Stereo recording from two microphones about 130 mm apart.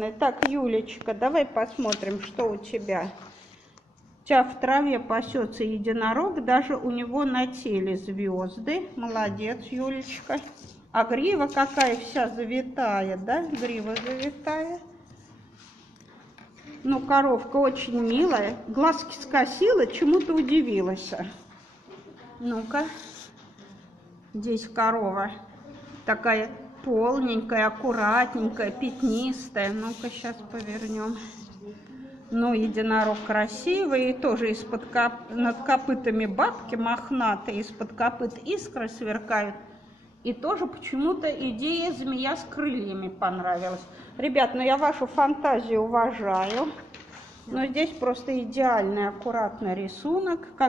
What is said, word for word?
Так, Юлечка, давай посмотрим, что у тебя. У тебя в траве пасется единорог, даже у него на теле звезды. Молодец, Юлечка. А грива какая вся завитая, да? Грива завитая. Ну, коровка очень милая. Глазки скосила, чему-то удивилась. Ну-ка. Здесь корова такая полненькая, аккуратненькая, пятнистая. Ну-ка, сейчас повернем. Ну, единорог красивый, и тоже из-под коп... над копытами бабки мохнатые, из-под копыт искры сверкают. И тоже почему-то идея змея с крыльями понравилась. Ребят, ну я вашу фантазию уважаю, но здесь просто идеальный, аккуратный рисунок.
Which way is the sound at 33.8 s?
10° right (ahead or behind).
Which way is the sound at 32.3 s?
10° right (ahead or behind).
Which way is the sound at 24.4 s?
20° right (ahead or behind).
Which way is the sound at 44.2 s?
10° right (ahead or behind).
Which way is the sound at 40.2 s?
20° right (ahead or behind).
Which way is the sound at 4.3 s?
10° right (ahead or behind).